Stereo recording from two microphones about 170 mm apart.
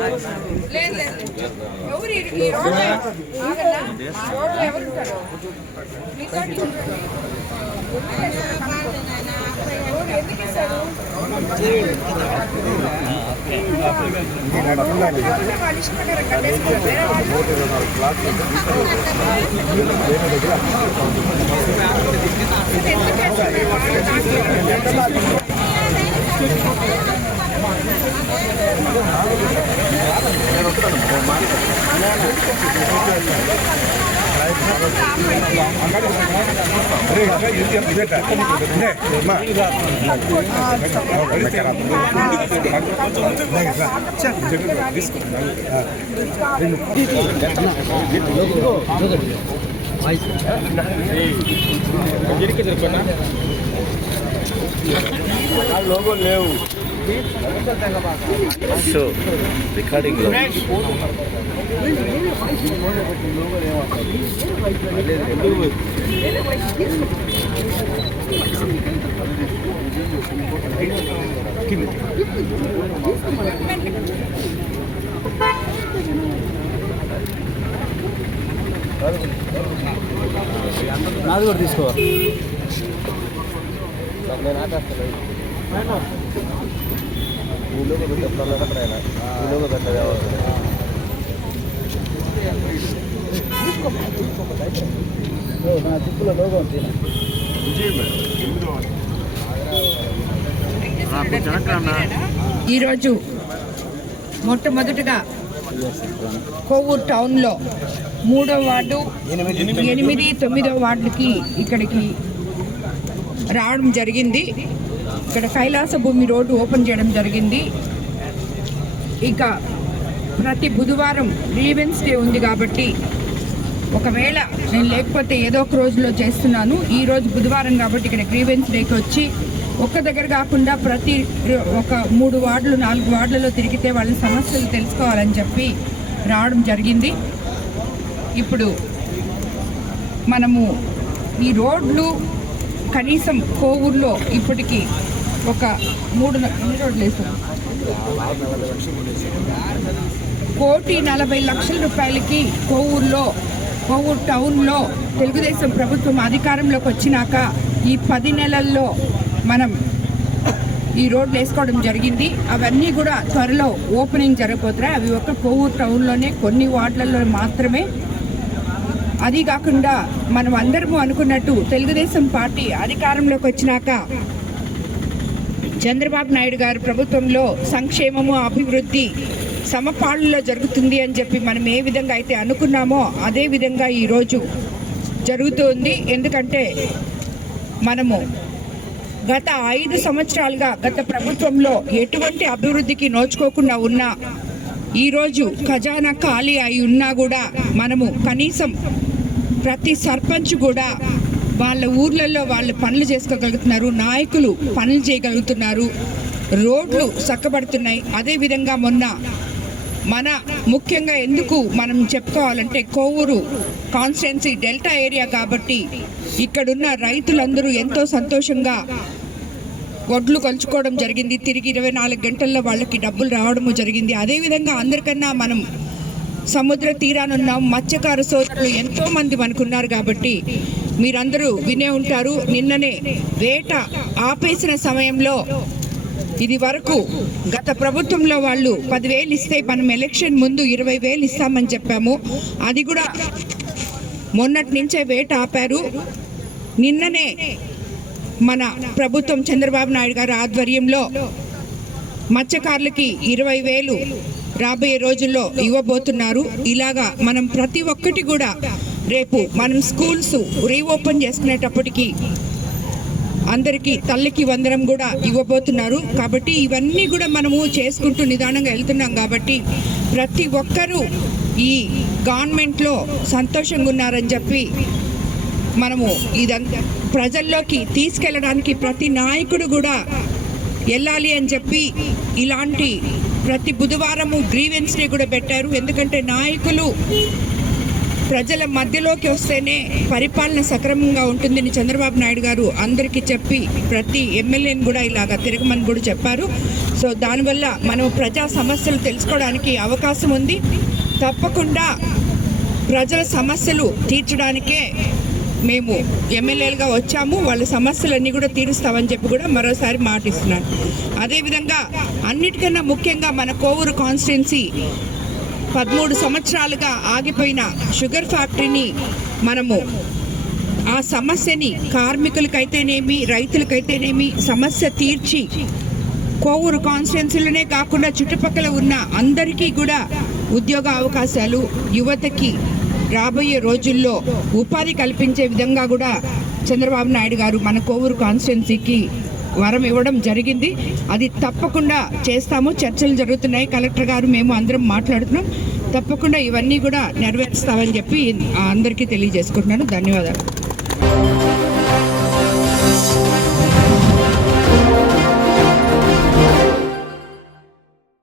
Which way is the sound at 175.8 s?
50° right (ahead or behind).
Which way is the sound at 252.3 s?
50° right (ahead or behind).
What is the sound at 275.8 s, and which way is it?
A man's voice, 50° right (ahead or behind).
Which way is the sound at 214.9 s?
45° right (ahead or behind).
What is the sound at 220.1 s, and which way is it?
A man's voice, 45° right (ahead or behind).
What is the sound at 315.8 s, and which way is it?
Speech, 45° right (ahead or behind).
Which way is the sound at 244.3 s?
45° right (ahead or behind).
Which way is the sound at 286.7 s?
50° right (ahead or behind).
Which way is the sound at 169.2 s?
10° right (ahead or behind).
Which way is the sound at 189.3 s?
50° right (ahead or behind).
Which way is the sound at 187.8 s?
50° right (ahead or behind).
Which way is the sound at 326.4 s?
45° right (ahead or behind).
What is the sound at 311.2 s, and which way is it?
Speech, 45° right (ahead or behind).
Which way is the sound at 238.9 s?
45° right (ahead or behind).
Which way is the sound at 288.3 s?
45° right (ahead or behind).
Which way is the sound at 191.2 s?
50° right (ahead or behind).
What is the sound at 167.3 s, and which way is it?
Speech, 10° right (ahead or behind).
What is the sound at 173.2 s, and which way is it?
Speech, 50° right (ahead or behind).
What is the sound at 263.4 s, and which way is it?
A man's voice, 45° right (ahead or behind).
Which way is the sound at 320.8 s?
45° right (ahead or behind).